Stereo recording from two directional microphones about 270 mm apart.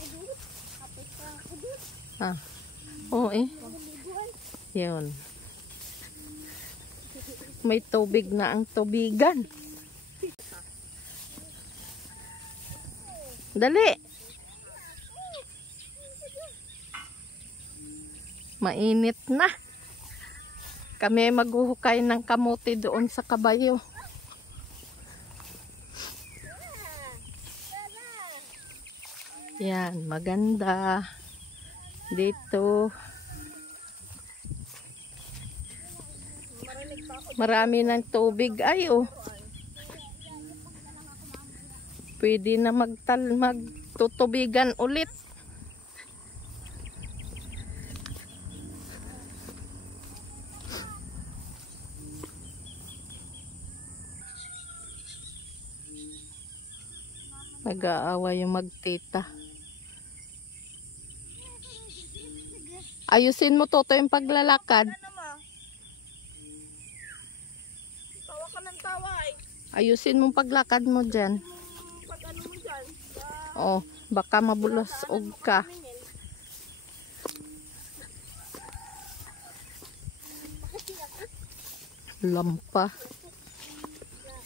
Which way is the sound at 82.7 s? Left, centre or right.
Centre.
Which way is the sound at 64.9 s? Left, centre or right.
Centre.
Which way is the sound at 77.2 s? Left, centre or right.
Centre.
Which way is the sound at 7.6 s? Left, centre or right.
Centre.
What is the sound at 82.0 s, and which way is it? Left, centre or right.
Cricket, centre.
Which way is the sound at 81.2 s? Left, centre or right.
Centre.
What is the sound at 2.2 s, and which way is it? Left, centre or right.
Speech, centre.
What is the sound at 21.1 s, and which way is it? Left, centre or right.
Speech, centre.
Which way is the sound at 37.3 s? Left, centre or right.
Centre.